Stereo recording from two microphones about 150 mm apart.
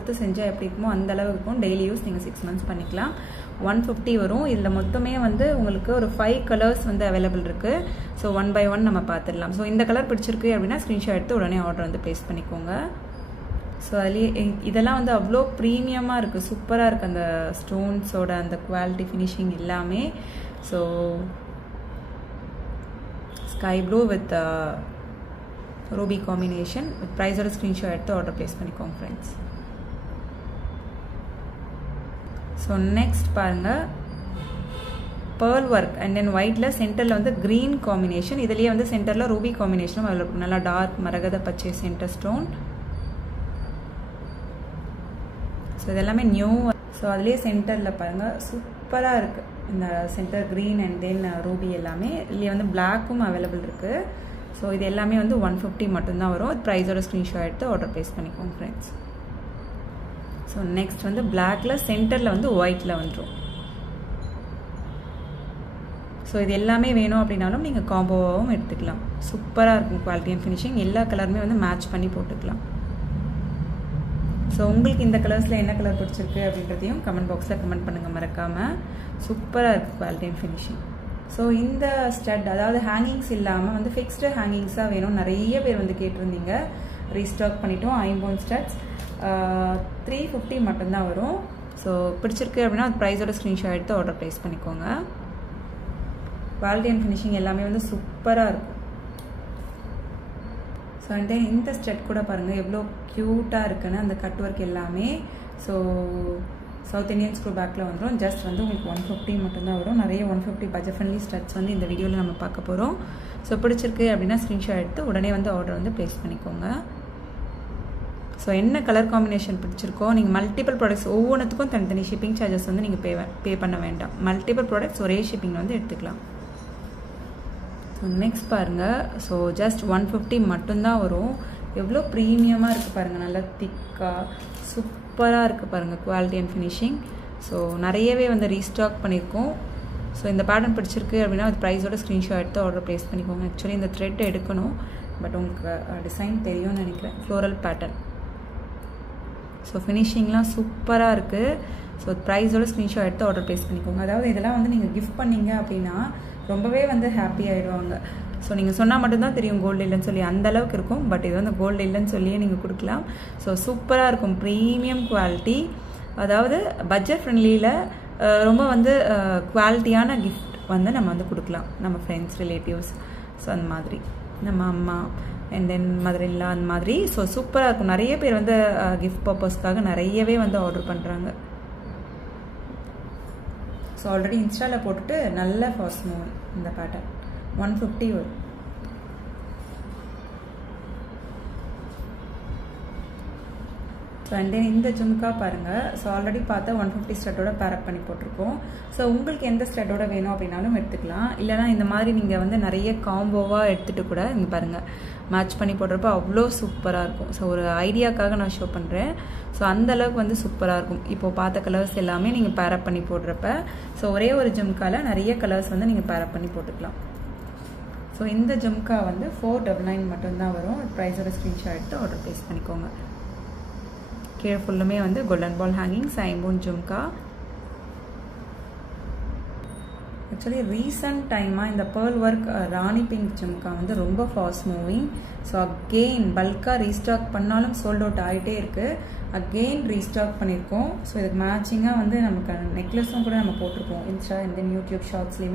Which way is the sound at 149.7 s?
5° right (ahead or behind).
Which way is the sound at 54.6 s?
10° right (ahead or behind).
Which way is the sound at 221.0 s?
10° right (ahead or behind).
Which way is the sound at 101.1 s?
15° right (ahead or behind).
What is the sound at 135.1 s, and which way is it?
A woman's voice, 10° right (ahead or behind).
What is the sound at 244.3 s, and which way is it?
A woman's voice, 15° right (ahead or behind).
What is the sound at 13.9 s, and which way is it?
A woman's voice, 10° right (ahead or behind).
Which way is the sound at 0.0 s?
10° right (ahead or behind).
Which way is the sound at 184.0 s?
20° right (ahead or behind).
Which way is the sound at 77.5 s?
5° right (ahead or behind).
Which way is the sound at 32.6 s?
5° right (ahead or behind).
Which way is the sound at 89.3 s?
15° right (ahead or behind).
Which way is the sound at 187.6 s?
20° right (ahead or behind).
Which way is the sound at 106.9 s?
15° right (ahead or behind).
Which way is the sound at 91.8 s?
10° right (ahead or behind).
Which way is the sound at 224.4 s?
10° right (ahead or behind).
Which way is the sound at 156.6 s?
15° right (ahead or behind).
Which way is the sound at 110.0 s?
15° right (ahead or behind).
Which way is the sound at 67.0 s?
5° left (ahead or behind).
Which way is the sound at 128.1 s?
10° right (ahead or behind).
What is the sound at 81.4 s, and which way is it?
A woman's voice, 15° right (ahead or behind).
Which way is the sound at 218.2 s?
15° right (ahead or behind).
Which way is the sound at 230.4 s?
15° right (ahead or behind).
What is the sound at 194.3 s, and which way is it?
A woman's voice, 15° right (ahead or behind).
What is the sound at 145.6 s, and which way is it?
A woman's voice, 20° right (ahead or behind).